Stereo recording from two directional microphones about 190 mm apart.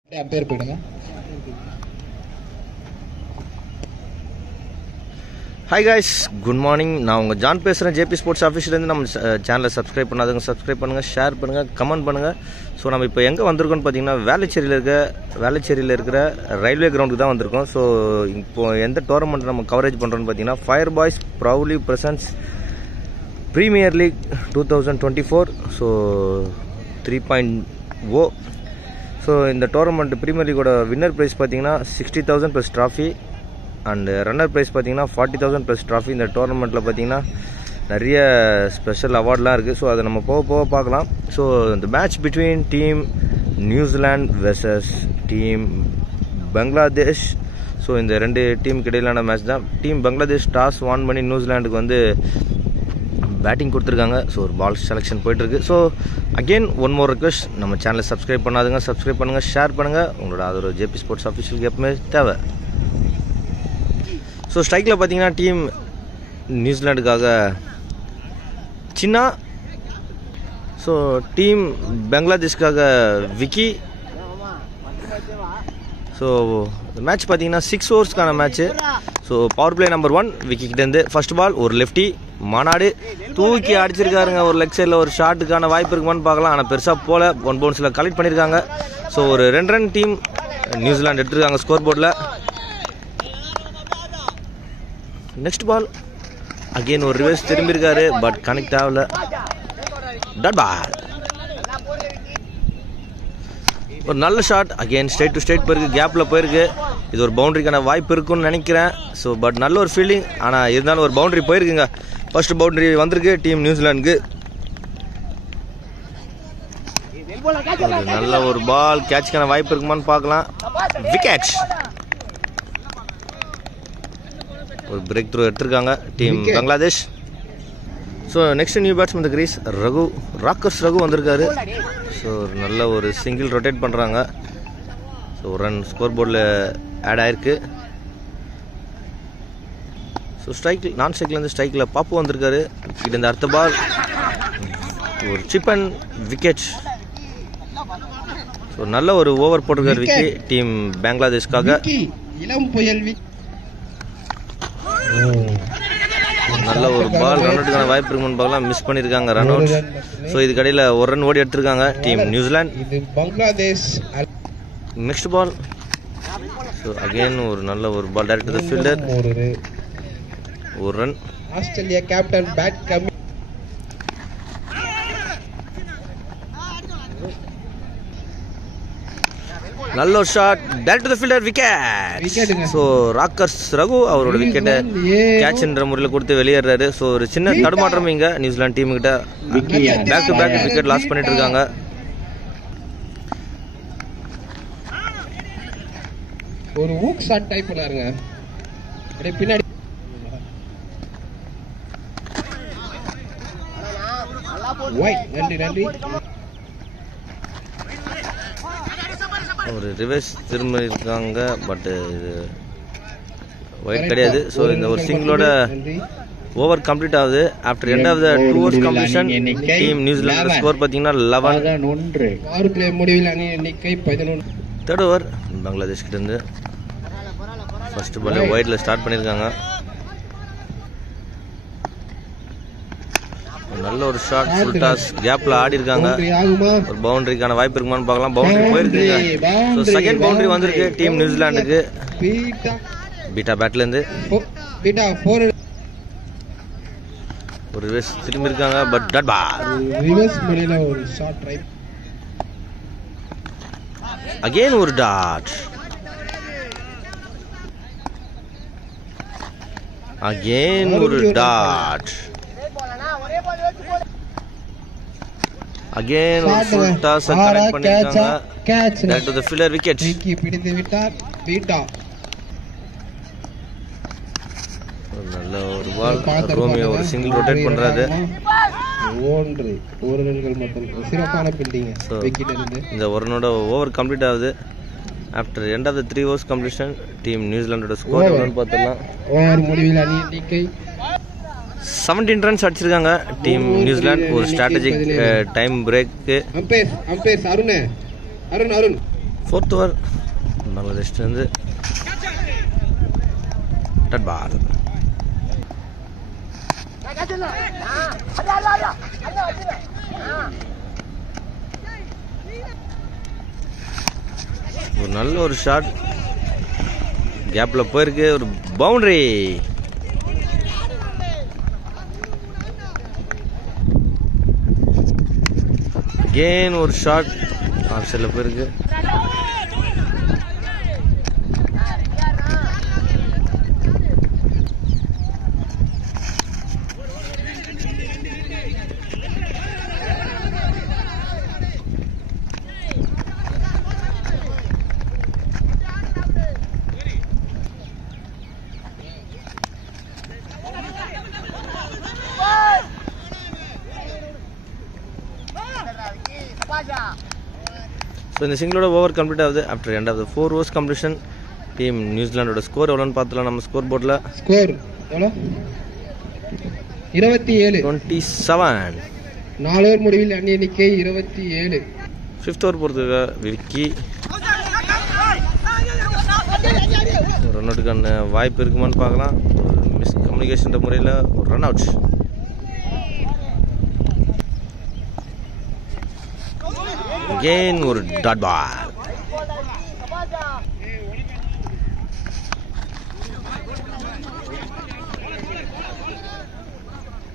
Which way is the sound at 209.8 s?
5° right (ahead or behind).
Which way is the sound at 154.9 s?
15° right (ahead or behind).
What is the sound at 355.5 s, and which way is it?
Vehicle, centre (ahead or behind).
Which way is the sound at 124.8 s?
5° left (ahead or behind).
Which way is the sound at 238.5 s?
60° right (ahead or behind).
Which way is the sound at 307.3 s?
5° left (ahead or behind).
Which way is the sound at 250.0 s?
45° right (ahead or behind).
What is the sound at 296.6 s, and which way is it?
A man's voice, 45° right (ahead or behind).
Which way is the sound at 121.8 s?
45° right (ahead or behind).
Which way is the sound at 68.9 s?
Centre (ahead or behind).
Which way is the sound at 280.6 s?
45° right (ahead or behind).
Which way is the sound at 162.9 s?
40° right (ahead or behind).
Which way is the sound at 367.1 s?
60° right (ahead or behind).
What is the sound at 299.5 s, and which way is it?
A man's voice, centre (ahead or behind).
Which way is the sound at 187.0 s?
Centre (ahead or behind).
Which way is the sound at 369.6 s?
50° right (ahead or behind).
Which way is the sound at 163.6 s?
40° right (ahead or behind).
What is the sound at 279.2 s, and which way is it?
Speech, 50° right (ahead or behind).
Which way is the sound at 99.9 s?
20° right (ahead or behind).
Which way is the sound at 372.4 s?
Centre (ahead or behind).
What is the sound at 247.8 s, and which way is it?
Speech, 5° right (ahead or behind).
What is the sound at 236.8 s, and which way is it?
Speech, 15° right (ahead or behind).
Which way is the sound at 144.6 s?
40° right (ahead or behind).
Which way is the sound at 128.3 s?
5° right (ahead or behind).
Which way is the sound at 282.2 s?
5° left (ahead or behind).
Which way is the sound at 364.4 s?
50° right (ahead or behind).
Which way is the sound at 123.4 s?
40° right (ahead or behind).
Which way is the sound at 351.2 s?
30° right (ahead or behind).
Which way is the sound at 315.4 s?
15° left (ahead or behind).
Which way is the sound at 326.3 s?
5° right (ahead or behind).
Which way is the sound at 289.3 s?
50° right (ahead or behind).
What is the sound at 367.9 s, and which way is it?
Speech, 5° right (ahead or behind).